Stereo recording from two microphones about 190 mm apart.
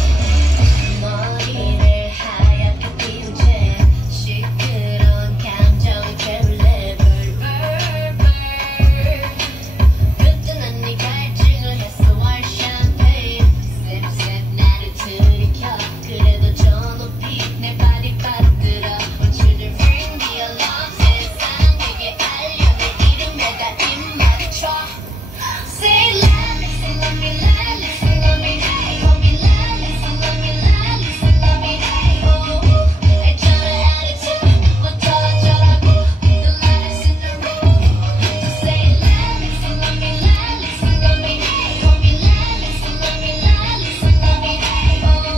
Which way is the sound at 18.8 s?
40° right (ahead or behind).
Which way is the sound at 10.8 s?
45° right (ahead or behind).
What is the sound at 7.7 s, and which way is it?
Music, 50° right (ahead or behind).